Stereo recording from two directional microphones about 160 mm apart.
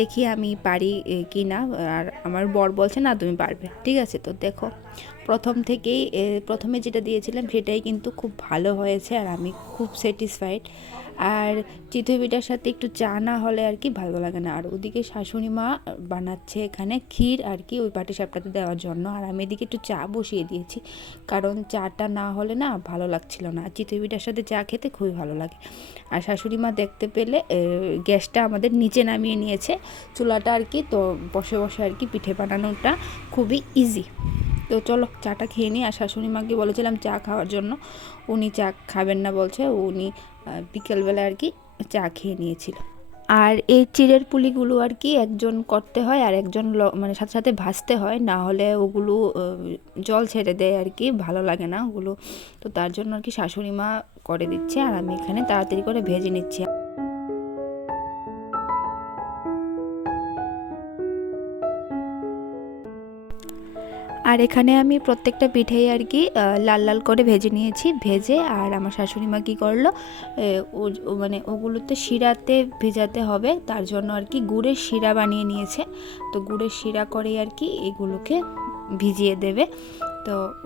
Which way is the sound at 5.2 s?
35° left (ahead or behind).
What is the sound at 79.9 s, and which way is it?
Music, 40° left (ahead or behind).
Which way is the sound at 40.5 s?
45° left (ahead or behind).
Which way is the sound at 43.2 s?
65° left (ahead or behind).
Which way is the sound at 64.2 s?
65° left (ahead or behind).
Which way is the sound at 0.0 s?
50° left (ahead or behind).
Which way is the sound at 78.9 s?
50° left (ahead or behind).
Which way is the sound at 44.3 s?
40° left (ahead or behind).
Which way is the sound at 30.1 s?
30° left (ahead or behind).